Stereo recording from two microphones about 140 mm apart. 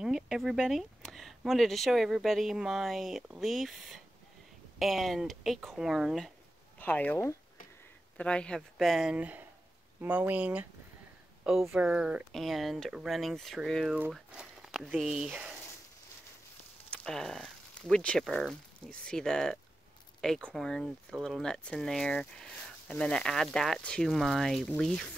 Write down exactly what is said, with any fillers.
Everybody, I wanted to show everybody my leaf and acorn pile that I have been mowing over and running through the uh, wood chipper. You see the acorn, the little nuts in there. I'm going to add that to my leaf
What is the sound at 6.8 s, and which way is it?
Speech, 10° left (ahead or behind).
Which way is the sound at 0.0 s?
5° right (ahead or behind).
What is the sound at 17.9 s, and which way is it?
Speech, 5° left (ahead or behind).